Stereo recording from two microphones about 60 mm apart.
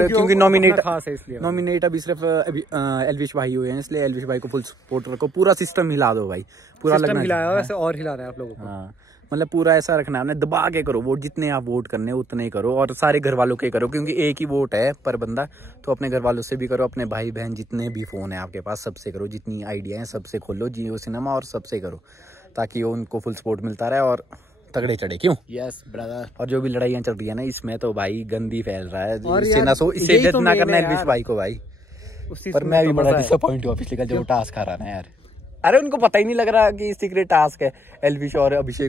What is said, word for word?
क्योंकि नॉमिनेट खास है इसलिए नॉमिनेट अभी सिर्फ एलविश भाई हुए हैं, इसलिए एलविश भाई को फुल सपोर्ट रखो। पूरा सिस्टम हिला दो भाई, पूरा लगना हिलाया वैसे और हिला रहा है आप लोगों को। हाँ मतलब पूरा ऐसा रखना है, दबा के करो वोट, जितने आप वोट करने उतने ही करो और सारे घर वालों के करो, क्योंकि एक ही वोट है पर बंदा। तो अपने घर वालों से भी करो, अपने भाई बहन जितने भी फोन है आपके पास सबसे करो, जितनी आइडिया है सबसे खोलो जियो सिनेमा और सबसे करो, ताकि उनको फुल सपोर्ट मिलता रहे और तगड़े चढ़े। क्यों? Yes brother. और जो भी लड़ाइयाँ चल रही है ना इसमें तो भाई गंदी फैल रहा है, इससे ना सो इसे इज्जत ना करना एलविश भाई को भाई। पर मैं भी बड़ा डिसअपॉइंट हुआ पिछले का जो टास्क आ रहा है यार। अरे उनको पता ही नहीं लग रहा कि सीक्रेट टास्क है एलविश और अभिषेक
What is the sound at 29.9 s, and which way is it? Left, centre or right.
Speech, right.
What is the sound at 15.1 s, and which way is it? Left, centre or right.
Speech, right.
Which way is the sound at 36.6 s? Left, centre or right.
Right.